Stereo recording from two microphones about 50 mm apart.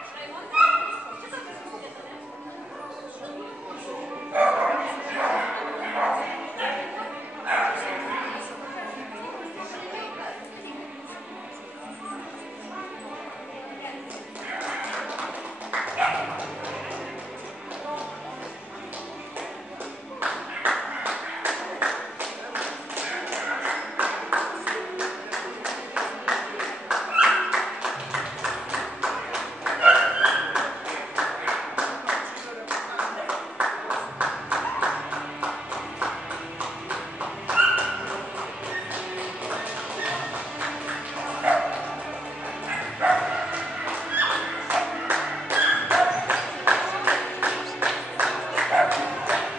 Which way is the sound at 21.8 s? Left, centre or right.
Right.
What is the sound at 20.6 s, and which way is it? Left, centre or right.
Clapping, right.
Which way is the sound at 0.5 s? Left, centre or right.
Right.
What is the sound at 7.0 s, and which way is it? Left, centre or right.
Bow-wow, right.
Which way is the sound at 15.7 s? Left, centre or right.
Right.